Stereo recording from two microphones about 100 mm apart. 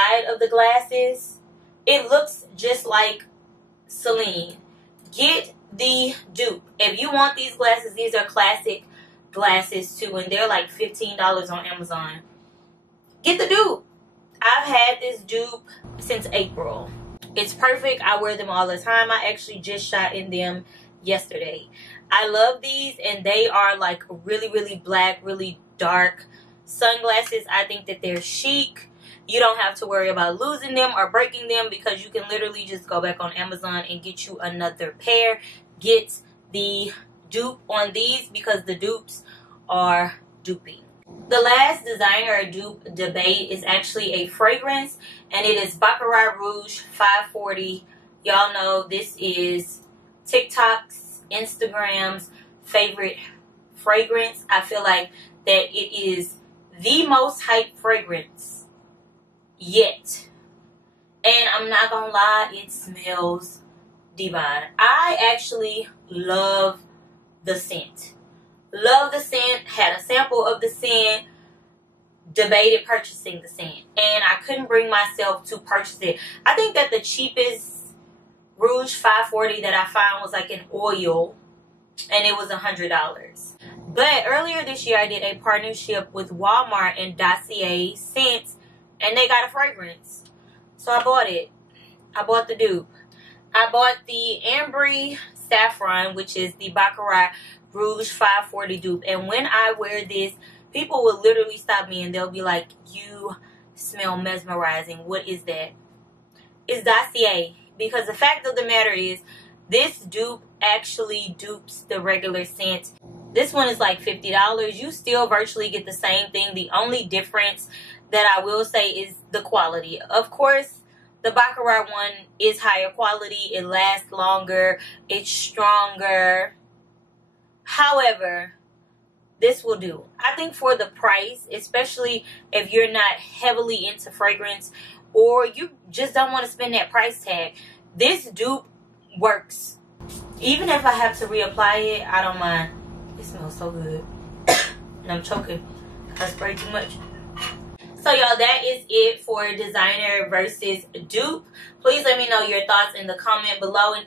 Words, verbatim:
side of the glasses, it looks just like Celine. Get the dupe. If you want these glasses, these are classic glasses too, and they're like fifteen dollars on Amazon. Get the dupe. I've had this dupe since April. It's perfect. I wear them all the time. I actually just shot in them yesterday. I love these, and they are like really, really black, really dark sunglasses. I think that they're chic. You don't have to worry about losing them or breaking them because you can literally just go back on Amazon and get you another pair. Get the dupe on these because the dupes are duping. The last designer dupe debate is actually a fragrance, and it is Baccarat Rouge five forty. Y'all know this is TikTok's, Instagram's favorite fragrance. I feel like that it is the most hyped fragrance yet. And I'm not gonna lie, it smells divine. I actually love the scent. Love the scent. Had a sample of the scent. Debated purchasing the scent. And I couldn't bring myself to purchase it. I think that the cheapest Rouge five forty that I found was like an oil. And it was a hundred dollars. But earlier this year I did a partnership with Walmart and Dossier Scents. And they got a fragrance. So I bought it. I bought the dupe. I bought the Ambry Saffron, which is the Baccarat Rouge five forty dupe. And when I wear this, people will literally stop me and they'll be like, you smell mesmerizing. What is that? It's Dossier. Because the fact of the matter is, this dupe actually dupes the regular scent. This one is like fifty dollars. You still virtually get the same thing. The only difference that I will say is the quality. Of course, the Baccarat one is higher quality. It lasts longer. It's stronger. However, this will do. I think for the price, especially if you're not heavily into fragrance or you just don't want to spend that price tag, this dupe works. Even if I have to reapply it, I don't mind. It smells so good. And I'm choking. I sprayed too much. So y'all, that is it for designer versus dupe. Please let me know your thoughts in the comment below. And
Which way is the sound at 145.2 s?
20° right (ahead or behind).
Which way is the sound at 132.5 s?
Centre (ahead or behind).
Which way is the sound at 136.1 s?
20° right (ahead or behind).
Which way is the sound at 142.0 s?
15° left (ahead or behind).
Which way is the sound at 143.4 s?
15° left (ahead or behind).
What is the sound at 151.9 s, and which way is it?
A woman's voice, 15° left (ahead or behind).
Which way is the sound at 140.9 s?
Centre (ahead or behind).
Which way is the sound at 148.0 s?
20° left (ahead or behind).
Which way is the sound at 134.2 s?
15° left (ahead or behind).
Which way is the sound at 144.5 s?
15° right (ahead or behind).